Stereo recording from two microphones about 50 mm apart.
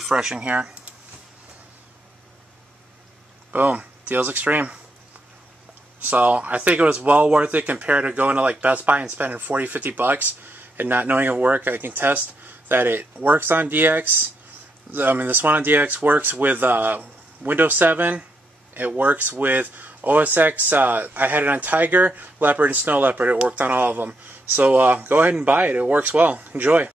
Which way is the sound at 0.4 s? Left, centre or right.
Right.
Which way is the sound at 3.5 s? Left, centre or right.
Right.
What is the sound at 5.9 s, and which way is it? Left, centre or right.
Speech, right.